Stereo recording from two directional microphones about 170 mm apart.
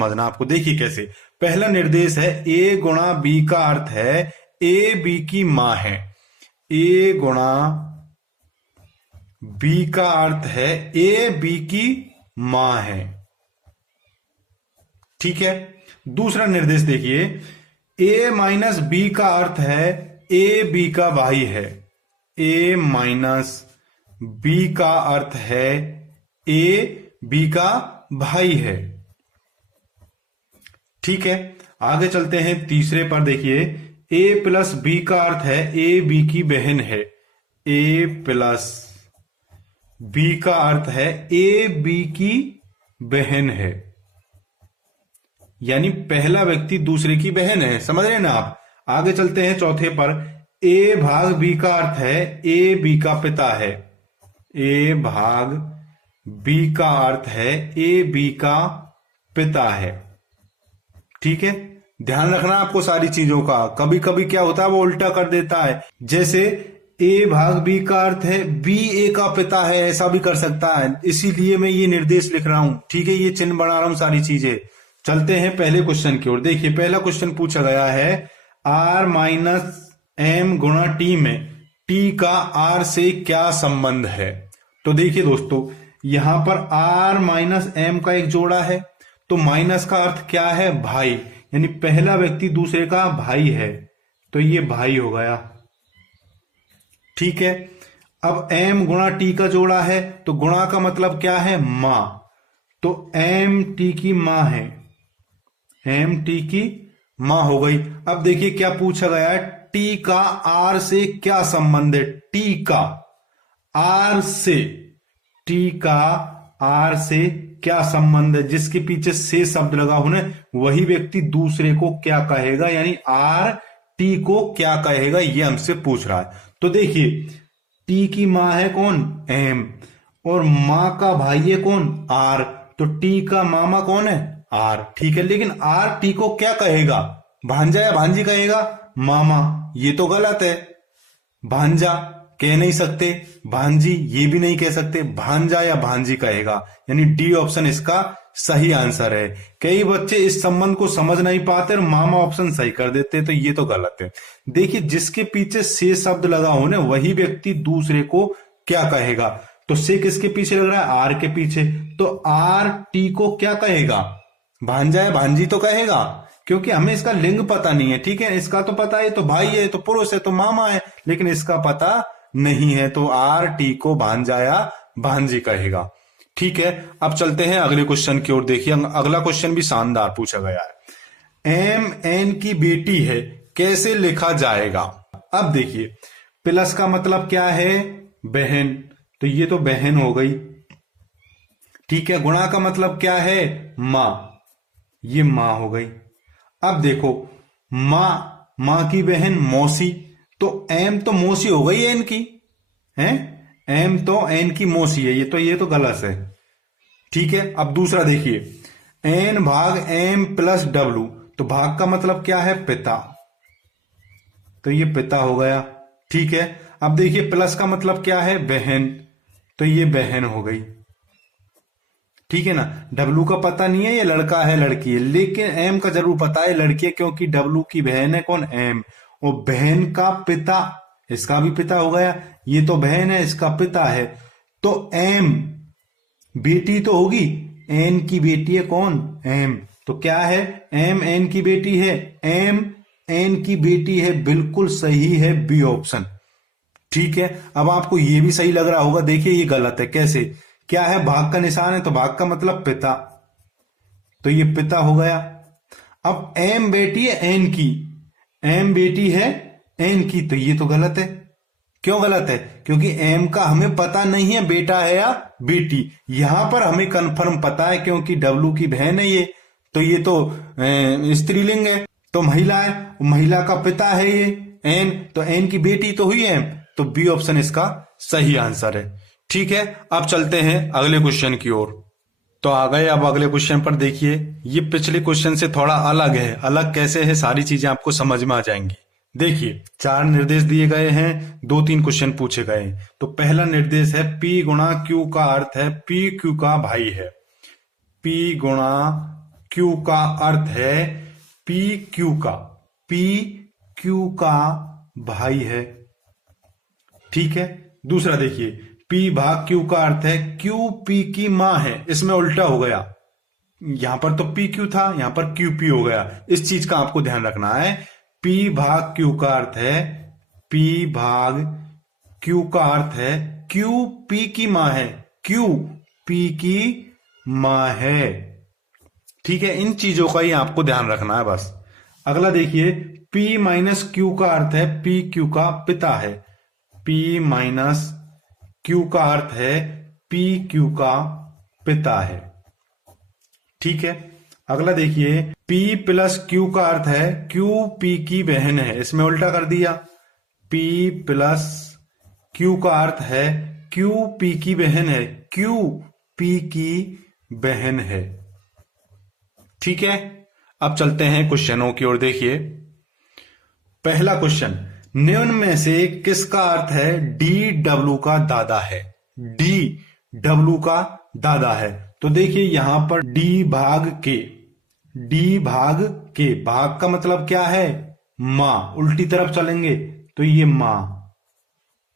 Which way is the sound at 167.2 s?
35° right (ahead or behind).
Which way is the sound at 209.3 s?
40° right (ahead or behind).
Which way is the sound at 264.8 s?
20° right (ahead or behind).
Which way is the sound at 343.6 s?
20° right (ahead or behind).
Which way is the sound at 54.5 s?
40° right (ahead or behind).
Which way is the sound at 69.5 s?
25° right (ahead or behind).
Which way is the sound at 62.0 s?
35° right (ahead or behind).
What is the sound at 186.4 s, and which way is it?
A man's voice, 50° right (ahead or behind).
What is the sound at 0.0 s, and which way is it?
Speech, 30° right (ahead or behind).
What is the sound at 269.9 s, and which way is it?
Speech, 40° right (ahead or behind).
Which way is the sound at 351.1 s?
40° right (ahead or behind).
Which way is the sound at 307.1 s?
30° right (ahead or behind).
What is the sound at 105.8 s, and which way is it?
Speech, 40° right (ahead or behind).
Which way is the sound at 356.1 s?
20° right (ahead or behind).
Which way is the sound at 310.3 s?
40° right (ahead or behind).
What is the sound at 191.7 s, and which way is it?
Speech, 45° right (ahead or behind).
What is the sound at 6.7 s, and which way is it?
Speech, 35° right (ahead or behind).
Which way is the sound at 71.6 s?
35° right (ahead or behind).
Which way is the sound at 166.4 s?
45° right (ahead or behind).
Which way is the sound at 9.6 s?
40° right (ahead or behind).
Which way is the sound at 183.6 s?
35° right (ahead or behind).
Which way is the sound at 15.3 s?
30° right (ahead or behind).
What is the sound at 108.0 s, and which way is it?
Speech, 40° right (ahead or behind).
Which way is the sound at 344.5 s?
40° right (ahead or behind).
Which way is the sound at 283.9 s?
Centre (ahead or behind).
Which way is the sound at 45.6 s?
40° right (ahead or behind).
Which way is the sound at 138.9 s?
40° right (ahead or behind).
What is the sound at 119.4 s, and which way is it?
Speech, 45° right (ahead or behind).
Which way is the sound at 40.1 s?
40° right (ahead or behind).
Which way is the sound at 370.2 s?
20° right (ahead or behind).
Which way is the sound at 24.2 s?
35° right (ahead or behind).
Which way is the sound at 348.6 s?
15° right (ahead or behind).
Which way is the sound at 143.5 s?
40° right (ahead or behind).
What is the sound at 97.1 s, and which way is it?
Speech, 40° right (ahead or behind).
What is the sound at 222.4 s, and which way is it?
Speech, 40° right (ahead or behind).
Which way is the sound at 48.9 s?
45° right (ahead or behind).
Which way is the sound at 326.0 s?
35° right (ahead or behind).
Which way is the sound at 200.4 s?
35° right (ahead or behind).